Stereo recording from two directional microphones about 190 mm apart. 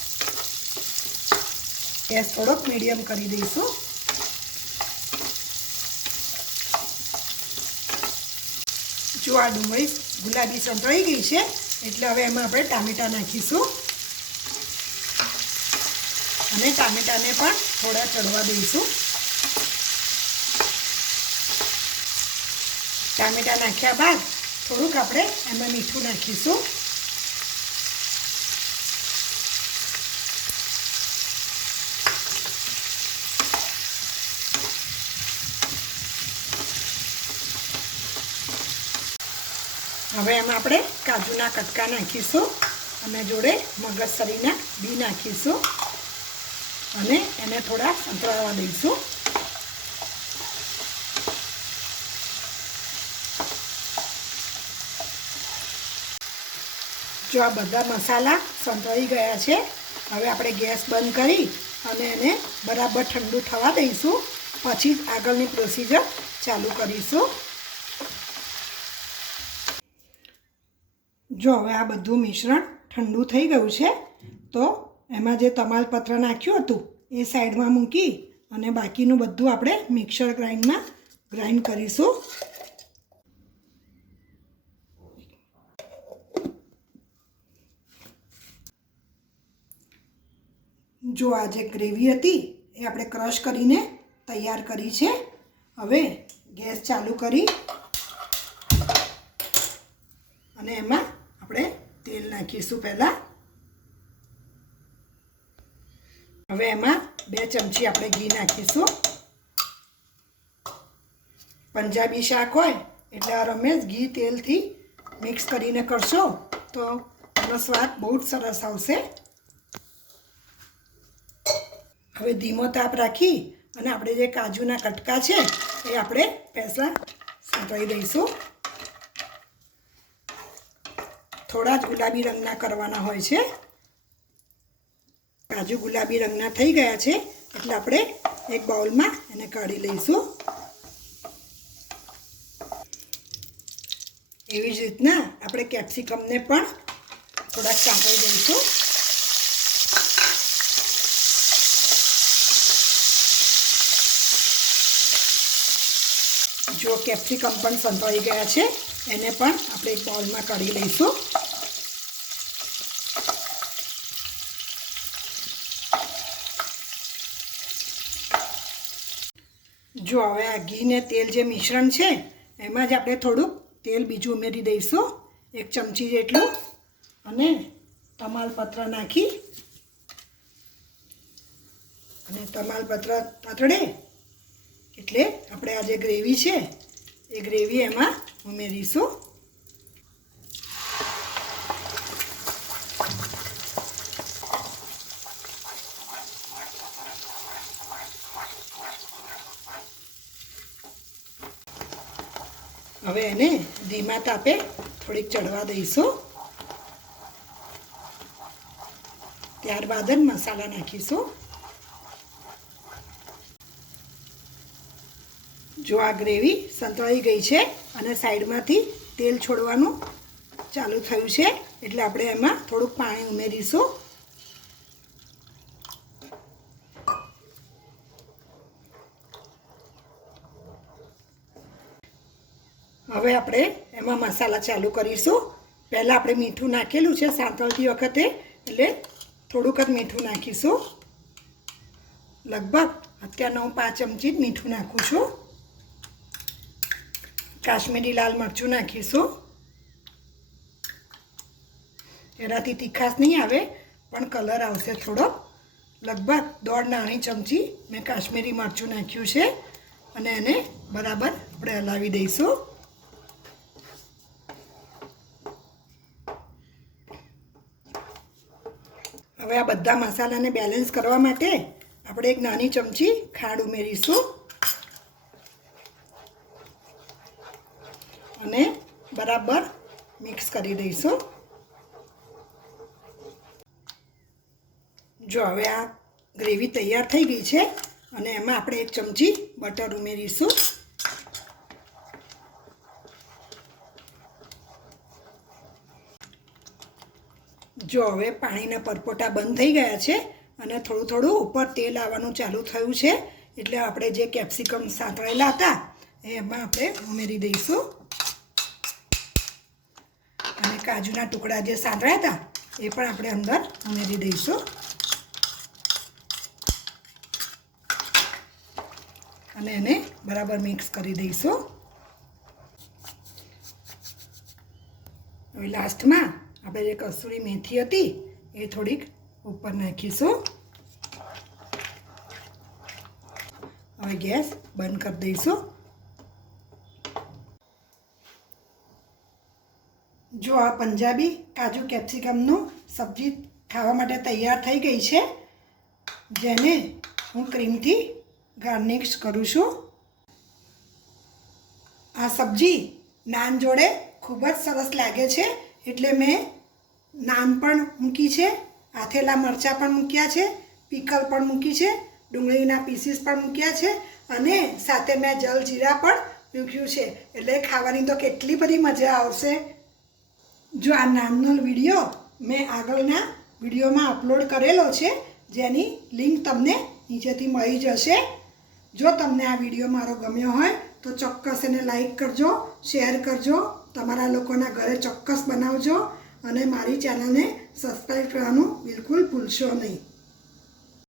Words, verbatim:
Gas થોડોક medium કરી દઈશું. જો આ ડુંગળી ગુલાબી સંતળાઈ ગઈ છે એટલે હવે એમાં આપણે ટામેટાં નાખીશું અને ટામેટાને પણ થોડા ચડવા દઈશું. ટામેટાં નાખ્યા બાદ થોડુંક આપણે એમાં મીઠું નાખીશું. હવે એમાં આપણે કાજુના કટકા નાખીશું અને જોડે મગજતરીના બી નાખીશું અને એને થોડા સંતળાવા દઈશું. જો આ બધા મસાલા સંતળાઈ ગયા છે હવે આપણે ગેસ બંધ કરી અને એને બરાબર ઠંડુ થવા દઈશું. પછી જ આગળની પ્રોસિજર ચાલુ કરીશું. જો હવે આ બધું મિશ્રણ ઠંડુ થઈ ગયું છે તો એમાં જે તમાલપત્ર નાખ્યું હતું એ સાઈડમાં મૂકી અને બાકીનું બધું આપણે મિક્સર ગ્રાઇન્ડમાં ગ્રાઇન્ડ કરીશું. જો આ જે ગ્રેવી હતી એ આપણે ક્રશ કરીને તૈયાર કરી છે. હવે ગેસ ચાલુ કરી અને એમાં આપણે તેલ નાખીશું. પહેલાં હવે એમાં બે ચમચી આપણે ઘી નાખીશું. પંજાબી શાક હોય એટલે આ રમેશ ઘી તેલથી મિક્સ કરીને કરશો તો એનો સ્વાદ બહુ જ સરસ આવશે. હવે ધીમો તાપ રાખી અને આપણે જે કાજુના કટકા છે એ આપણે પહેલાં સાંતળી દઈશું. થોડા જ ગુલાબી રંગના કરવાના હોય છે. કાજુ ગુલાબી રંગના થઈ ગયા છે એટલે આપણે એક બાઉલમાં એને કાઢી લઈશું. એવી જ રીતના આપણે કેપ્સિકમને પણ થોડાક સાંતળી દઈશું. જો કેપ્સિકમ પણ સંતળાઈ ગયા છે એને પણ આપણે એક બાઉલમાં કાઢી લઈશું. જો હવે આ ઘી ને તેલ જે મિશ્રણ છે એમાં જ આપણે થોડુંક તેલ બીજું ઉમેરી દઈશું, એક ચમચી જેટલું, અને તમાલપત્ર નાખી અને તમાલપત્ર તાતડે એટલે આપણે આ જે ગ્રેવી છે એ ગ્રેવી એમાં ઉમેરીશું. હવે એને ધીમા તાપે થોડીક ચડવા દઈશું. ત્યારબાદ જ મસાલા નાખીશું. જો આ ગ્રેવી સંતળાઈ ગઈ છે અને સાઈડમાંથી તેલ છોડવાનું ચાલુ થયું છે એટલે આપણે એમાં થોડુંક પાણી ઉમેરીશું. હવે આપણે એમાં મસાલા ચાલુ કરીશું. પહેલાં આપણે મીઠું નાખેલું છે સાંતળતી વખતે એટલે થોડુંક જ મીઠું નાખીશું. લગભગ અત્યારના હું પાંચ ચમચી જ મીઠું નાખું છું. કાશ્મીરી લાલ મરચું નાખીશું. એનાથી તીખાશ નહીં આવે પણ કલર આવશે થોડો. લગભગ દોઢ નાની ચમચી મેં કાશ્મીરી મરચું નાખ્યું છે અને એને બરાબર આપણે હલાવી દઈશું. હવે આ બધા મસાલાને બેલેન્સ કરવા માટે આપણે એક નાની ચમચી ખાંડ ઉમેરીશું અને બરાબર મિક્સ કરી દઈશું. જો હવે આ ગ્રેવી તૈયાર થઈ ગઈ છે અને એમાં આપણે એક ચમચી બટર ઉમેરીશું. જો હવે પાણીના પરપોટા બંધ થઈ ગયા છે અને થોડું થોડું ઉપર તેલ આવવાનું ચાલુ થયું છે એટલે આપણે જે કેપ્સિકમ સાંતળેલા હતા એમાં આપણે ઉમેરી દઈશું અને કાજુના ટુકડા જે સાંતળ્યા હતા એ પણ આપણે અંદર ઉમેરી દઈશું અને એને બરાબર મિક્સ કરી દઈશું. હવે લાસ્ટમાં આપણે જે કસૂરી મેથી હતી એ થોડીક ઉપર નાખીશું. હવે ગેસ બંધ કરી દઈશું. જો આ પંજાબી કાજુ કેપ્સિકમનું સબ્જી ખાવા માટે તૈયાર થઈ ગઈ છે, જેને હું ક્રીમથી ગાર્નિશ કરું છું. આ સબ્જી નાન જોડે ખૂબ જ સરસ લાગે છે એટલે મેં નાન પણ મૂકી છે, આથેલા મરચાં પણ મૂક્યા છે, પીકલ પણ મૂકી છે, ડુંગળીના પીસીસ પણ મૂક્યા છે અને સાથે મેં જલજીરા પણ મૂક્યું છે એટલે ખાવાની તો કેટલી બધી મજા આવશે. જો આ નાનનો વિડીયો મેં આગળના વિડીયોમાં અપલોડ કરેલો છે જેની લિંક તમને નીચેથી મળી જશે. જો તમને આ વિડીયો મારો ગમ્યો હોય તો ચોક્કસ એને લાઈક કરજો, શેર કરજો, તમારા લોકોના ઘરે ચોક્કસ બનાવજો અને મારી ચેનલને સબસ્ક્રાઈબ કરવાનું બિલકુલ ભૂલશો નહીં.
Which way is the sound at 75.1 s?
35° right (ahead or behind).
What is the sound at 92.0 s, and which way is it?
A woman's voice, 30° left (ahead or behind).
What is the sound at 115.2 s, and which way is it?
Speech, 45° left (ahead or behind).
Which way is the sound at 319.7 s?
50° left (ahead or behind).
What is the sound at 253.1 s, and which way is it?
Speech, 50° left (ahead or behind).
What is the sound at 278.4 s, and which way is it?
Speech, 50° left (ahead or behind).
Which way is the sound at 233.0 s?
45° left (ahead or behind).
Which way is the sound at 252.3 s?
50° left (ahead or behind).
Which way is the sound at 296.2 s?
15° left (ahead or behind).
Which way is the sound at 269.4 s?
45° left (ahead or behind).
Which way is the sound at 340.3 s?
45° right (ahead or behind).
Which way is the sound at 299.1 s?
45° left (ahead or behind).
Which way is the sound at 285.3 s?
50° left (ahead or behind).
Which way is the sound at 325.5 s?
50° left (ahead or behind).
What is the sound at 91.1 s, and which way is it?
A woman's voice, 30° left (ahead or behind).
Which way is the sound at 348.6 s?
45° right (ahead or behind).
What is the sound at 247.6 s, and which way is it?
Speech, 55° left (ahead or behind).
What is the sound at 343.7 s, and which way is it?
A woman's voice, 45° right (ahead or behind).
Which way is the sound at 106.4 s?
45° left (ahead or behind).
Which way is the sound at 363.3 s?
50° right (ahead or behind).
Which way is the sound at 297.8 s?
45° left (ahead or behind).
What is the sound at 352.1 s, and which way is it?
A woman's voice, 45° right (ahead or behind).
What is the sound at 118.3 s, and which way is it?
Speech, 50° left (ahead or behind).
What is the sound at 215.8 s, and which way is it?
A woman's voice, 45° left (ahead or behind).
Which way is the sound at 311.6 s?
50° left (ahead or behind).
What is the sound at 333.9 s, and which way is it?
Speech, 50° left (ahead or behind).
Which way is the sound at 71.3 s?
35° right (ahead or behind).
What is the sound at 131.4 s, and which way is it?
Speech, 50° left (ahead or behind).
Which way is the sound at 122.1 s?
50° left (ahead or behind).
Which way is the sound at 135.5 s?
45° left (ahead or behind).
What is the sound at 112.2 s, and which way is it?
A woman's voice, 50° left (ahead or behind).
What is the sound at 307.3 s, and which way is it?
Cutlery, 50° left (ahead or behind).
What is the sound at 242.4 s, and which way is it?
Speech, 50° left (ahead or behind).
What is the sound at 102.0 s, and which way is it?
A woman's voice, 55° left (ahead or behind).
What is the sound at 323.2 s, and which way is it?
Rub, 65° left (ahead or behind).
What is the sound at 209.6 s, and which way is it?
A woman's voice, 45° left (ahead or behind).